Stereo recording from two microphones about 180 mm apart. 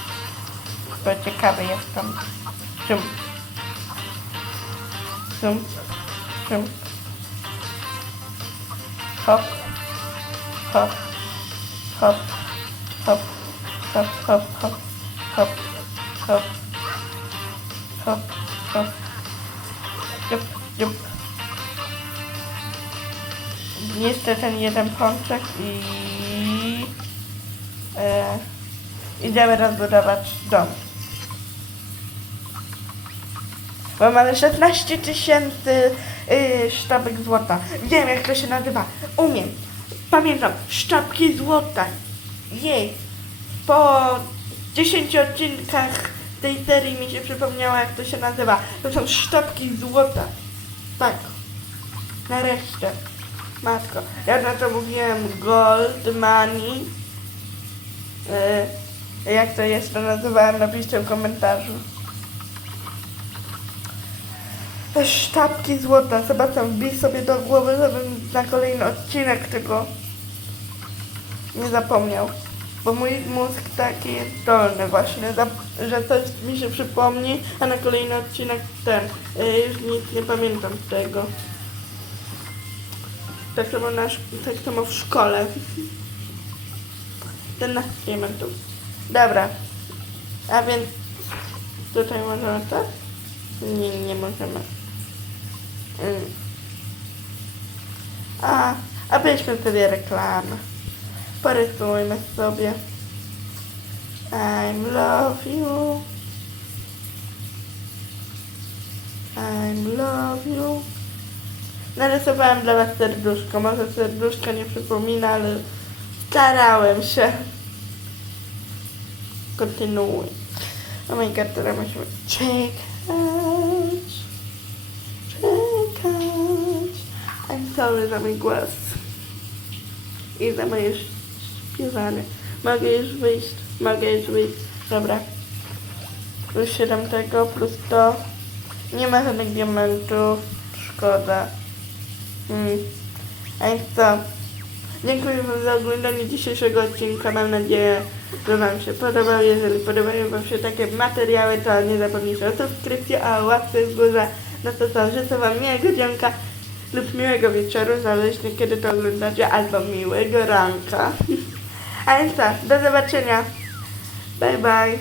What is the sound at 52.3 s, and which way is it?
A woman's voice, 15° left (ahead or behind).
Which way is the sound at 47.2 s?
15° left (ahead or behind).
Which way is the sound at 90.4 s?
25° left (ahead or behind).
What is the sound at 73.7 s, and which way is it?
Speech, 15° left (ahead or behind).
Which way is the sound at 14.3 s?
10° left (ahead or behind).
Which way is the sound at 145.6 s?
15° left (ahead or behind).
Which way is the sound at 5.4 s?
5° left (ahead or behind).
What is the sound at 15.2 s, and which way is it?
Music, 5° right (ahead or behind).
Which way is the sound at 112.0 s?
20° left (ahead or behind).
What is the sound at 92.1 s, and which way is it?
Speech, 25° left (ahead or behind).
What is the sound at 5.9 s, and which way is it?
Music, 5° right (ahead or behind).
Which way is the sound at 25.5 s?
5° right (ahead or behind).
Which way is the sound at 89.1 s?
20° left (ahead or behind).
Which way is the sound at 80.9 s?
30° left (ahead or behind).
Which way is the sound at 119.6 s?
20° left (ahead or behind).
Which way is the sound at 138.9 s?
20° left (ahead or behind).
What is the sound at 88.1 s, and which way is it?
Speech, 30° left (ahead or behind).